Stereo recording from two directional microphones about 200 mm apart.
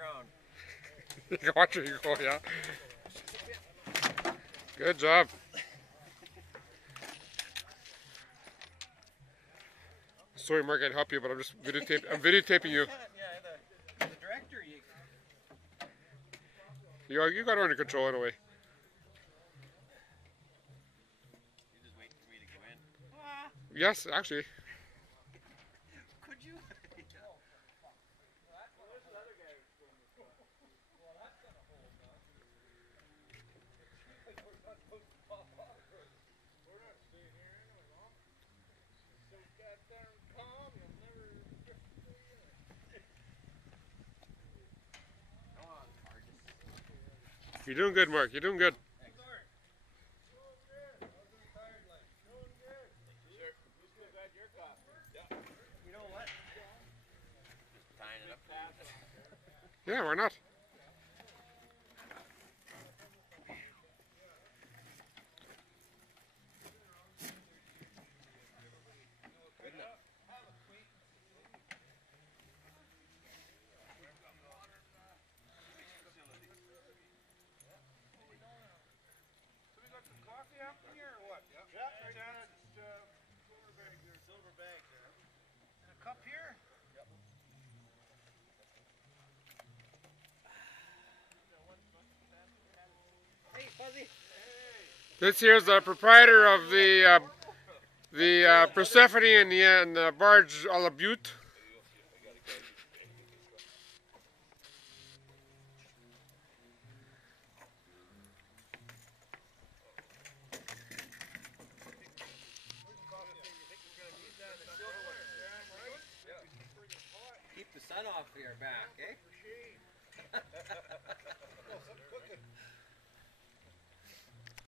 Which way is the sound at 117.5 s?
50° right (ahead or behind).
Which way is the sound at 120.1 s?
50° right (ahead or behind).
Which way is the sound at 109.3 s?
40° right (ahead or behind).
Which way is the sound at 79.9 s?
5° left (ahead or behind).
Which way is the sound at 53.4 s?
30° left (ahead or behind).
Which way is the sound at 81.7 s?
30° right (ahead or behind).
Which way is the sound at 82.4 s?
30° right (ahead or behind).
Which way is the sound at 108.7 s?
40° right (ahead or behind).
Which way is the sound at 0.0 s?
15° right (ahead or behind).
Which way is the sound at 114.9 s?
5° left (ahead or behind).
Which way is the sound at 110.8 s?
Centre (ahead or behind).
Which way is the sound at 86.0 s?
5° right (ahead or behind).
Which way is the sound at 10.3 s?
5° right (ahead or behind).